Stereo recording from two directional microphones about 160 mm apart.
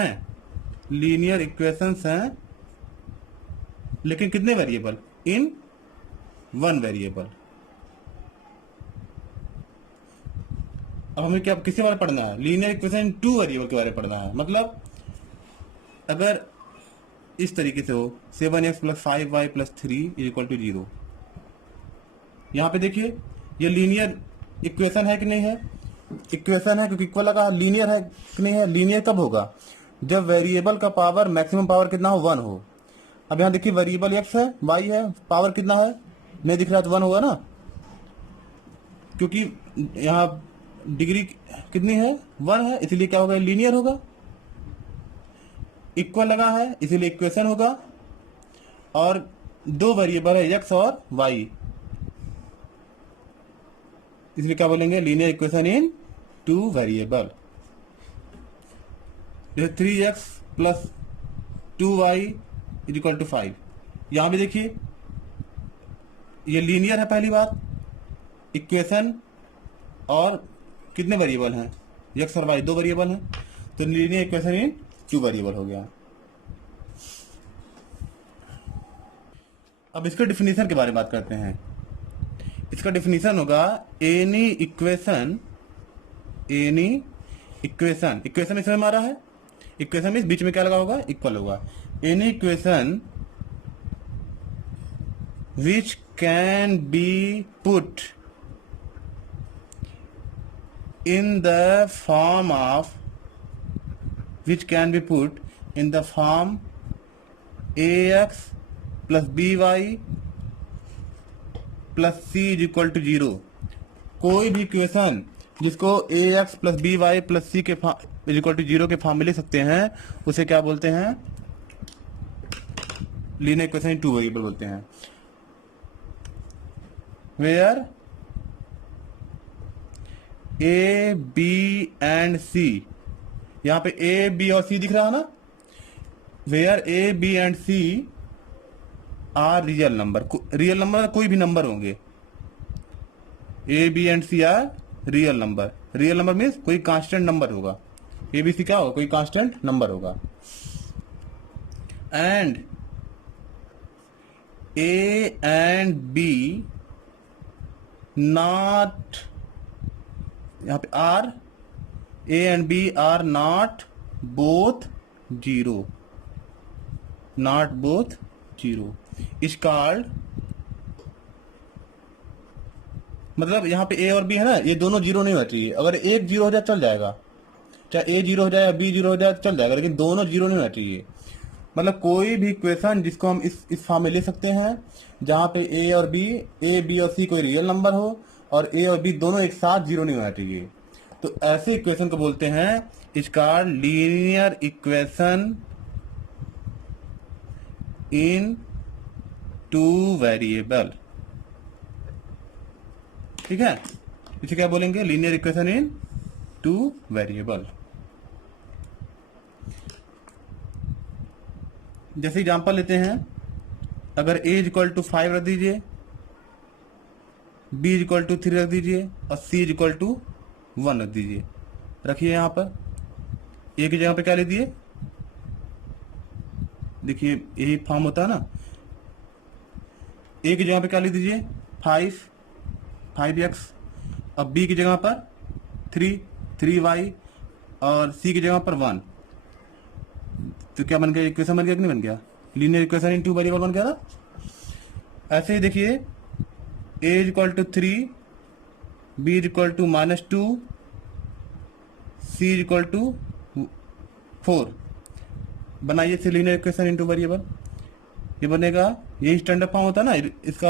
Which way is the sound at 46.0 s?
45° right (ahead or behind).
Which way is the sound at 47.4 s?
40° right (ahead or behind).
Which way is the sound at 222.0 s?
65° right (ahead or behind).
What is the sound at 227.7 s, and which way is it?
Speech, 65° right (ahead or behind).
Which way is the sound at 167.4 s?
90° right.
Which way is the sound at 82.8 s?
85° right.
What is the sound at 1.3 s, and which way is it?
Speech, 65° right (ahead or behind).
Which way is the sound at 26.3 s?
25° right (ahead or behind).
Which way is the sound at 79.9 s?
40° right (ahead or behind).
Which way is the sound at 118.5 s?
90° right.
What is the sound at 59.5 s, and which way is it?
Speech, 55° right (ahead or behind).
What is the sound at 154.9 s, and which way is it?
A man's voice, 90° right.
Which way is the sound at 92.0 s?
90° right.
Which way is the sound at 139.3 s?
90° right.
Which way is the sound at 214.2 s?
75° right (ahead or behind).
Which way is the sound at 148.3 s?
50° right (ahead or behind).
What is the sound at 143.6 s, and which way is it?
A man's voice, 90° right.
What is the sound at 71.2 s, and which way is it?
A man's voice, 45° right (ahead or behind).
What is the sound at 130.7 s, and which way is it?
A man's voice, 90° right.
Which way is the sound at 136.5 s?
50° right (ahead or behind).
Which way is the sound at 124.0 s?
35° right (ahead or behind).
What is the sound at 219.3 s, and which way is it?
Speech, 60° right (ahead or behind).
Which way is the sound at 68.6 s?
50° right (ahead or behind).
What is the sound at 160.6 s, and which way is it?
A man's voice, 90° right.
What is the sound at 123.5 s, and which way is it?
A man's voice, 60° right (ahead or behind).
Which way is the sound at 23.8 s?
50° right (ahead or behind).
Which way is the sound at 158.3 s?
75° right (ahead or behind).